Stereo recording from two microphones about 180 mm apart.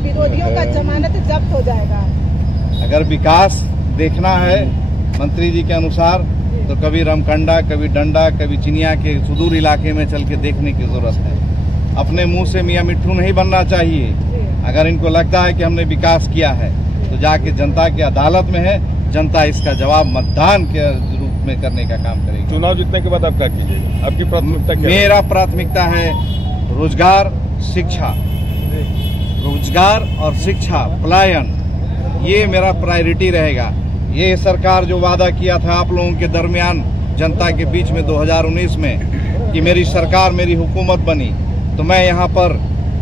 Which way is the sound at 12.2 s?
10° left (ahead or behind).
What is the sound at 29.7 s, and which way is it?
Speech, 10° left (ahead or behind).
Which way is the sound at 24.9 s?
5° left (ahead or behind).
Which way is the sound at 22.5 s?
25° right (ahead or behind).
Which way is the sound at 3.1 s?
5° left (ahead or behind).